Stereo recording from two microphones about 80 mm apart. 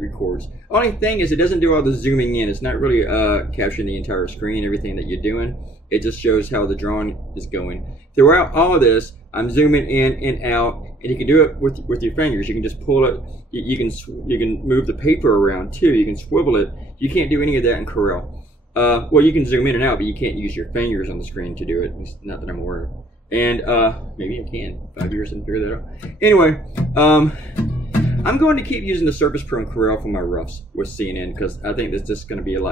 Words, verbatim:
records. Only thing is it doesn't do all the zooming in. It's not really uh, capturing the entire screen, everything that you're doing. It just shows how the drawing is going. Throughout all of this, I'm zooming in and out, and you can do it with with your fingers. You can just pull it. You, you can you can move the paper around too. You can swivel it. You can't do any of that in Corel. Uh, well, you can zoom in and out, but you can't use your fingers on the screen to do it. At least not that I'm aware of. And uh, maybe I can. Five years and figure that out. Anyway, um, I'm going to keep using the Surface Pro and Corel for my roughs with C N N because I think that's just going to be a lot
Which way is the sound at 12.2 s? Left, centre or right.
Left.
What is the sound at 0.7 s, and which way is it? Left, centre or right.
Speech, left.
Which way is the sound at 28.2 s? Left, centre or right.
Centre.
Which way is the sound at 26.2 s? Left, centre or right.
Centre.